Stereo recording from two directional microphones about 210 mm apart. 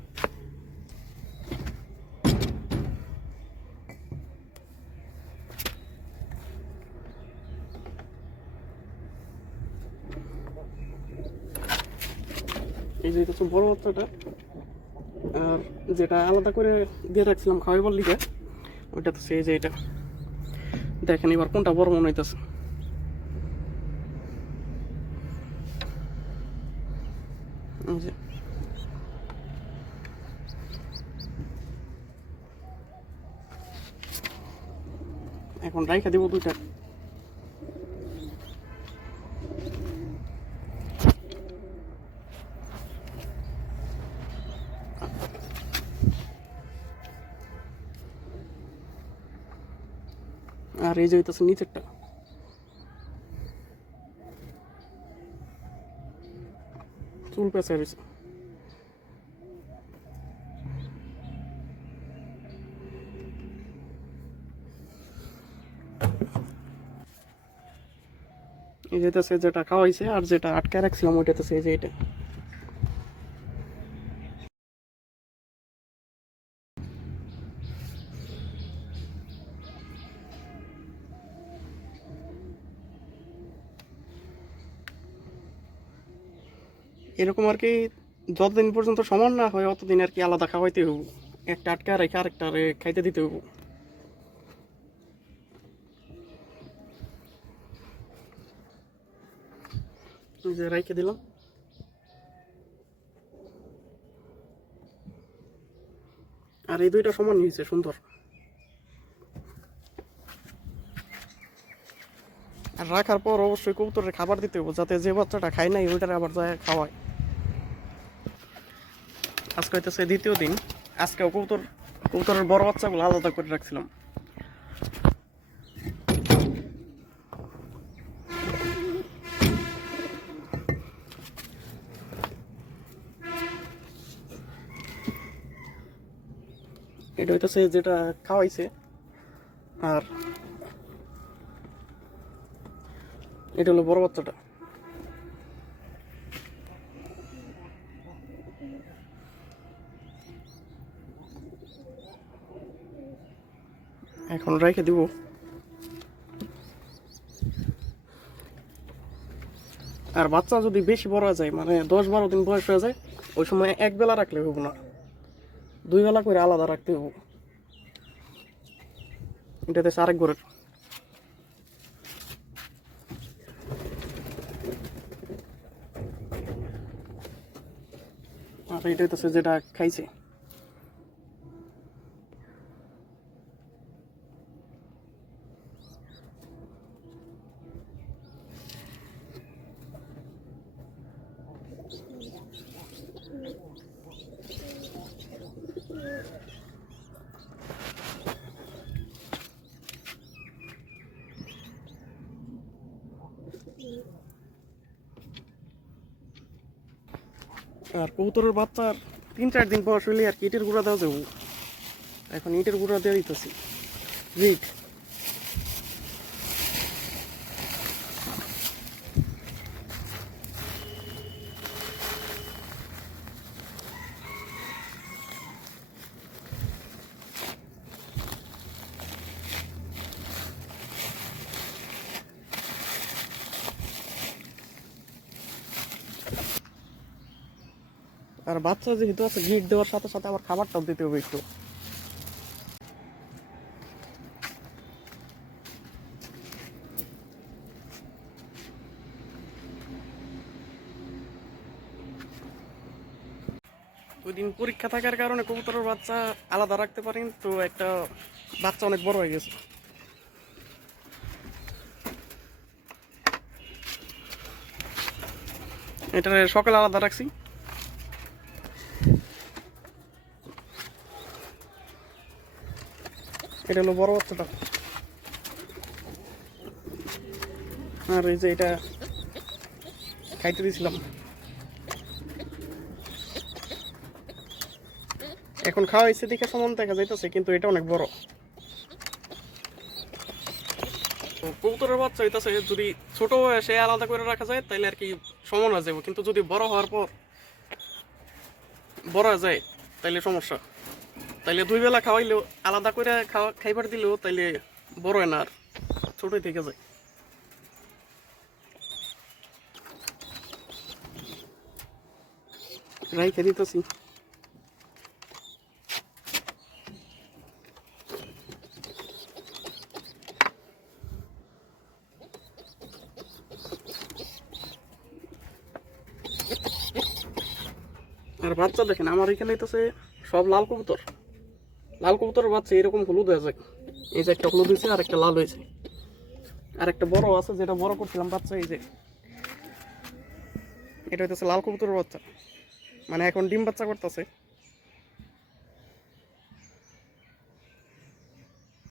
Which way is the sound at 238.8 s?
40° right (ahead or behind).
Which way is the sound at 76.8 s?
Centre (ahead or behind).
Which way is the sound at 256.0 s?
15° right (ahead or behind).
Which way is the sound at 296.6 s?
15° right (ahead or behind).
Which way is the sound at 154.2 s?
Centre (ahead or behind).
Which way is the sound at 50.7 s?
15° left (ahead or behind).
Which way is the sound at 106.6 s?
Centre (ahead or behind).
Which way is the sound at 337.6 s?
20° left (ahead or behind).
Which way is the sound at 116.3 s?
10° right (ahead or behind).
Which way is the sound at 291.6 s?
Centre (ahead or behind).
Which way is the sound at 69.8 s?
Centre (ahead or behind).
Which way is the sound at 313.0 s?
15° left (ahead or behind).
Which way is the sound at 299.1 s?
Centre (ahead or behind).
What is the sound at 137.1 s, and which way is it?
Speech, 25° left (ahead or behind).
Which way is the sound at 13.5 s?
45° left (ahead or behind).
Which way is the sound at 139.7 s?
15° left (ahead or behind).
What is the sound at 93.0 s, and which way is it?
Speech, 5° left (ahead or behind).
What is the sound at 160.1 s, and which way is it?
Speech, 5° right (ahead or behind).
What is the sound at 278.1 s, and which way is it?
Speech, 15° right (ahead or behind).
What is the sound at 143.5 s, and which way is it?
Speech, 20° left (ahead or behind).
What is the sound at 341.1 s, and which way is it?
Speech, 5° right (ahead or behind).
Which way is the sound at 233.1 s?
30° right (ahead or behind).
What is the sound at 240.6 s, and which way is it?
Speech, centre (ahead or behind).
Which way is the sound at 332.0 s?
Centre (ahead or behind).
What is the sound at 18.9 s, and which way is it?
Speech, 10° left (ahead or behind).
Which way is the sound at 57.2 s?
15° left (ahead or behind).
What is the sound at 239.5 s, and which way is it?
Speech, 25° right (ahead or behind).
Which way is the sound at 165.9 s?
30° left (ahead or behind).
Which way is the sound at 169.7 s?
5° left (ahead or behind).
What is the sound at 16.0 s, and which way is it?
Speech, 45° left (ahead or behind).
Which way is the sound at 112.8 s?
10° right (ahead or behind).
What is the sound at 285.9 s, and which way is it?
Speech, 10° right (ahead or behind).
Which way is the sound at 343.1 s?
5° right (ahead or behind).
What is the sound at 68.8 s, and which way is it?
Speech, 10° right (ahead or behind).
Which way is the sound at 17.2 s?
30° left (ahead or behind).